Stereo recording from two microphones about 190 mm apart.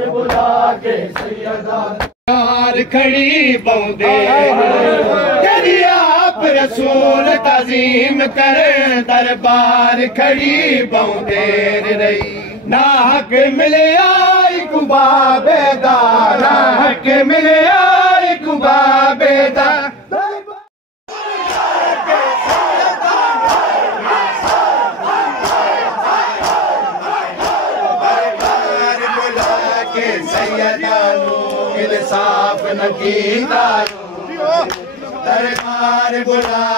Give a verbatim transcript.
बुला के सैयदा यार खड़ी बौंदे तेरी आप रसूल तज़ीम कर दरबार खड़ी बौंदे रही ना हक मिले आई कुबा बेदा ना हक मिले आई कुबा बेदा इंसाफ न कीता दरबार बुला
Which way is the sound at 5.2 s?
60° left (ahead or behind).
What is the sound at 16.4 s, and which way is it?
Chant, 25° left (ahead or behind).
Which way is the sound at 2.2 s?
60° left (ahead or behind).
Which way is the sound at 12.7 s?
50° left (ahead or behind).